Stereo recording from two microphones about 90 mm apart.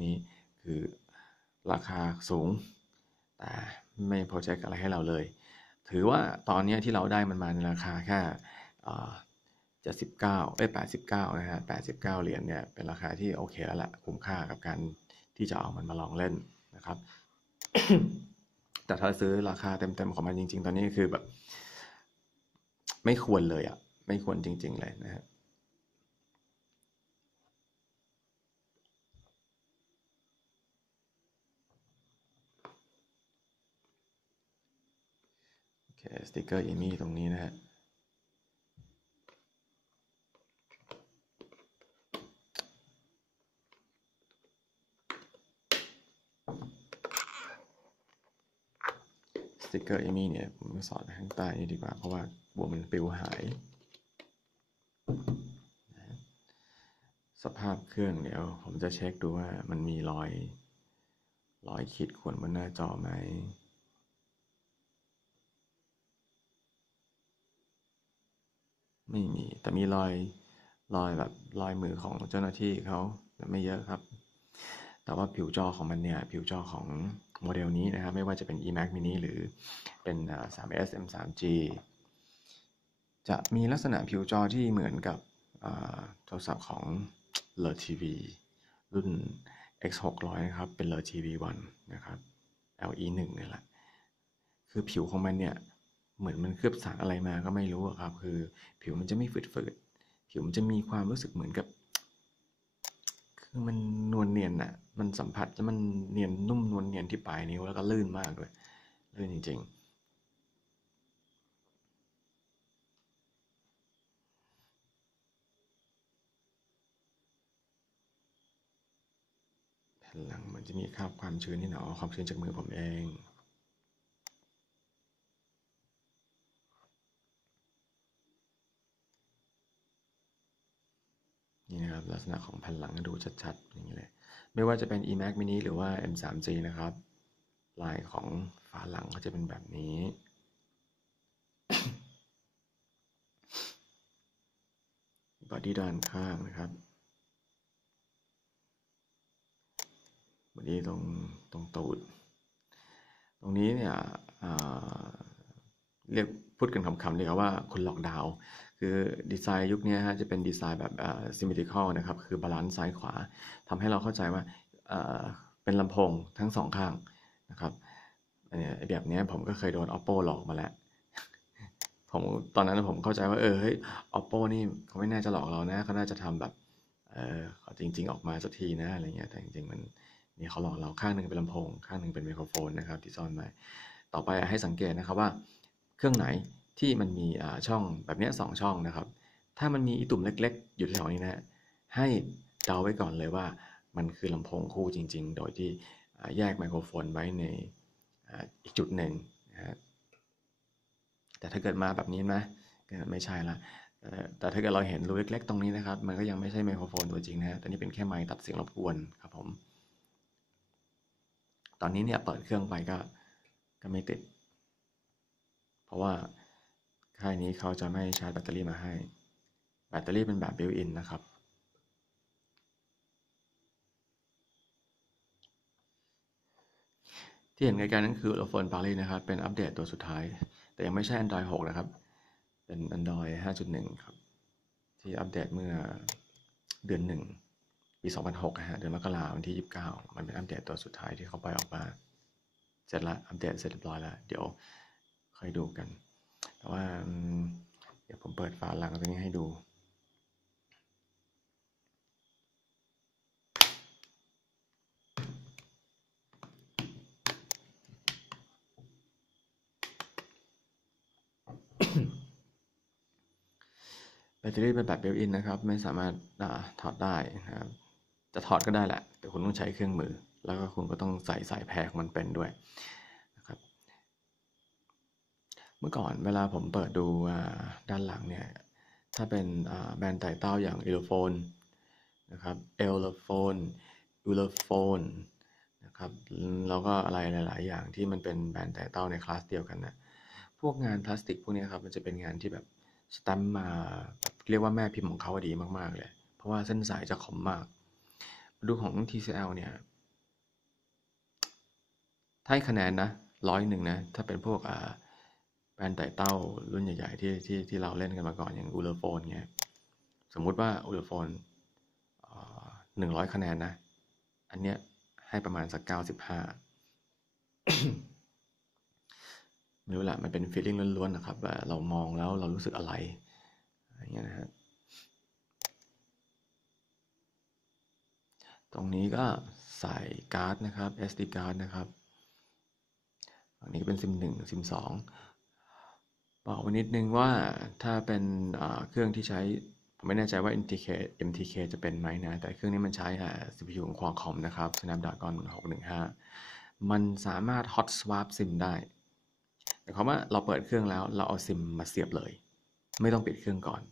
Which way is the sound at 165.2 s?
25° left (ahead or behind).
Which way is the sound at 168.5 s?
15° left (ahead or behind).